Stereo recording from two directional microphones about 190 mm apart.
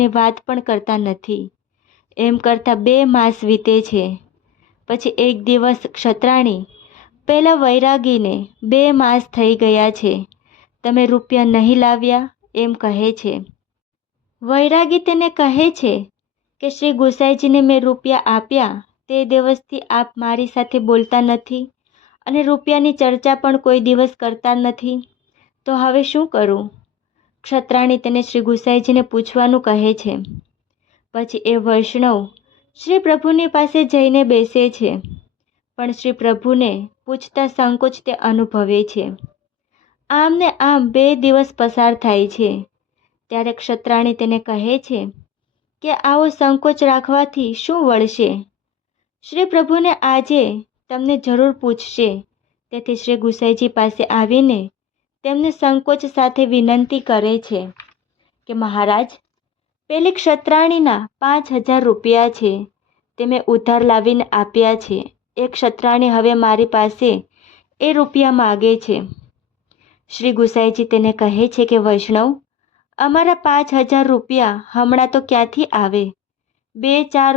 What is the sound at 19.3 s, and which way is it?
Speech, 35° left (ahead or behind).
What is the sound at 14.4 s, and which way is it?
Speech, 35° left (ahead or behind).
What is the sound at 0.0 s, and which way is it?
Speech, 40° left (ahead or behind).